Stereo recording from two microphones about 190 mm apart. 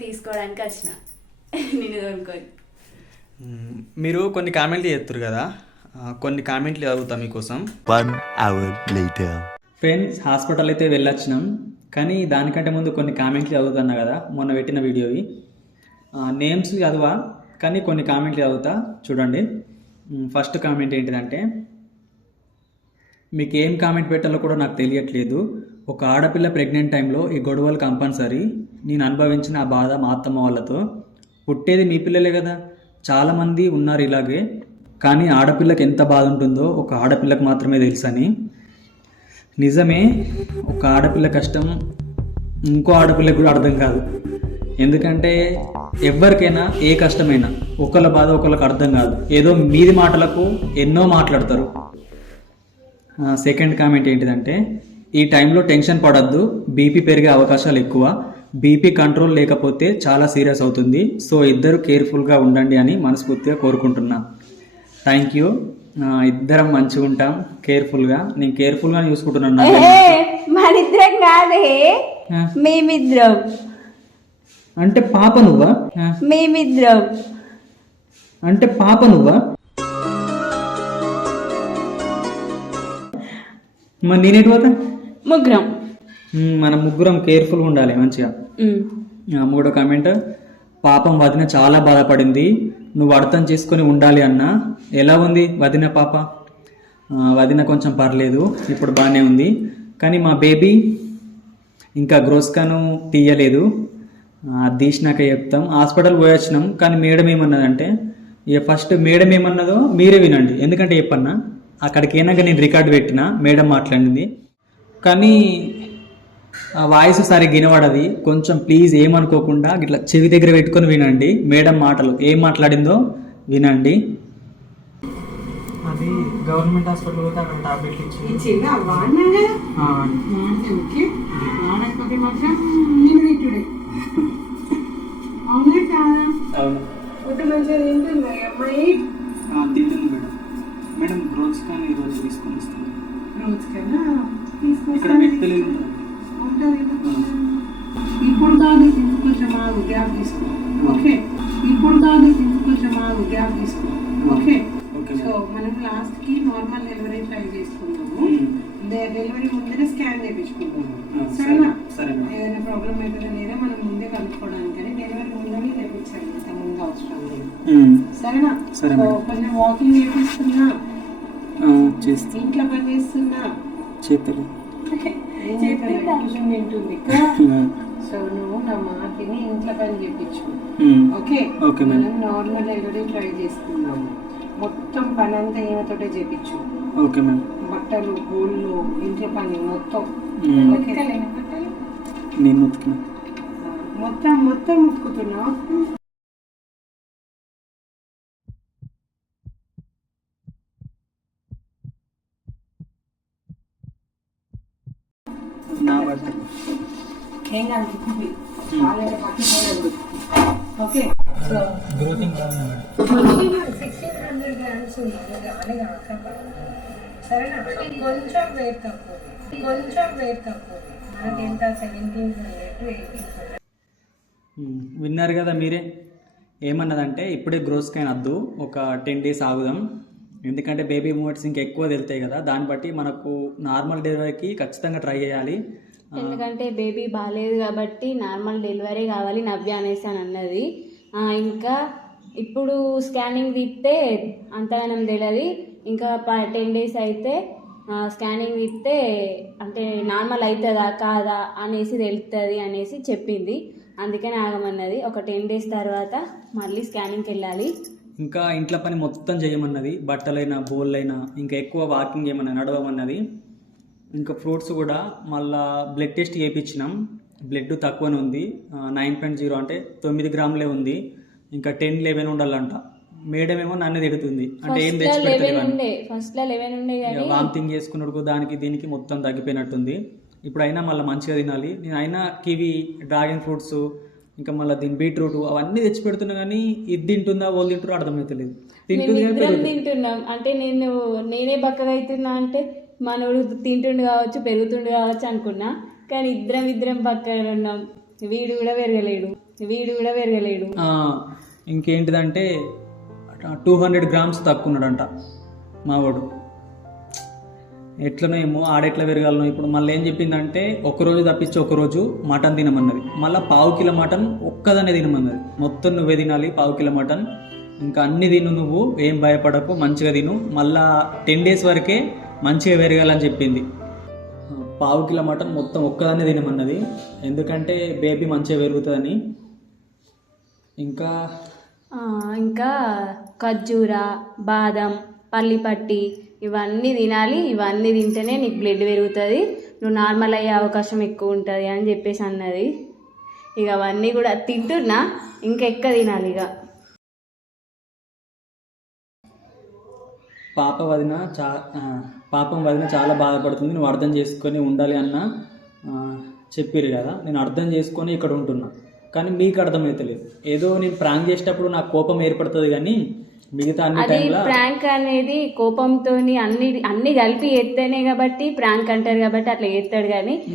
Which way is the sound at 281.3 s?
65° left (ahead or behind).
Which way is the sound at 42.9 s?
55° left (ahead or behind).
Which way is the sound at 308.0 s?
60° left (ahead or behind).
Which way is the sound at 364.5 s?
5° right (ahead or behind).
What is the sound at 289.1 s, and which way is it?
A woman's voice, 20° left (ahead or behind).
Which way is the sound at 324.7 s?
25° left (ahead or behind).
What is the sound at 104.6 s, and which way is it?
A man's voice, 60° left (ahead or behind).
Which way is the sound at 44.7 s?
60° left (ahead or behind).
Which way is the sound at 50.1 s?
Centre (ahead or behind).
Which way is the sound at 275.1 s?
25° left (ahead or behind).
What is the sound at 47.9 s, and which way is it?
Speech, 65° left (ahead or behind).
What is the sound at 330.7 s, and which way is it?
A man's voice, 30° left (ahead or behind).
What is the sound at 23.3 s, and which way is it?
A man's voice, 55° left (ahead or behind).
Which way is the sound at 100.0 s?
55° left (ahead or behind).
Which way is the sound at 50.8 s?
60° left (ahead or behind).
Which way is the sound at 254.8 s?
15° left (ahead or behind).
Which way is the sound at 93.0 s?
60° left (ahead or behind).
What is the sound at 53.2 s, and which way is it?
Speech, 55° left (ahead or behind).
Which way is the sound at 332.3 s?
Centre (ahead or behind).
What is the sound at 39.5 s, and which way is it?
A man's voice, 60° left (ahead or behind).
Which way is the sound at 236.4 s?
10° left (ahead or behind).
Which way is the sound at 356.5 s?
30° left (ahead or behind).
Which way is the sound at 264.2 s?
55° left (ahead or behind).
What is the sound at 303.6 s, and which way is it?
A man's voice, 60° left (ahead or behind).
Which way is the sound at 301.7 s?
60° left (ahead or behind).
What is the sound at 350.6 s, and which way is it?
A man's voice, 30° left (ahead or behind).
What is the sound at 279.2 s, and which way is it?
Speech, 55° left (ahead or behind).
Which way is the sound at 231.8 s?
50° left (ahead or behind).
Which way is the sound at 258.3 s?
55° left (ahead or behind).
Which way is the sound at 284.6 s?
55° left (ahead or behind).